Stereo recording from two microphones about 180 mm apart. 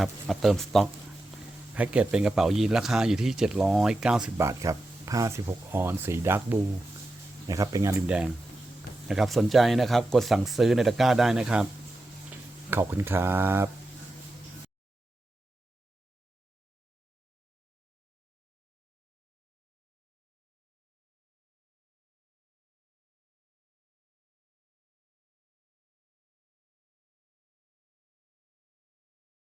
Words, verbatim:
ครับมาเติมสต็อกแพ็กเกจเป็นกระเป๋ายีนราคาอยู่ที่เจ็ดร้อยเก้าสิบบาทครับผ้าสิบหกออนสีดาร์กบลูนะครับเป็นงานริมแดงนะครับสนใจนะครับกดสั่งซื้อในตะกร้าได้นะครับขอบคุณครับ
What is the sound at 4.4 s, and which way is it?
Speech, 15° right (ahead or behind).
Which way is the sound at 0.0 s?
Centre (ahead or behind).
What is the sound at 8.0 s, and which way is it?
Speech, 5° right (ahead or behind).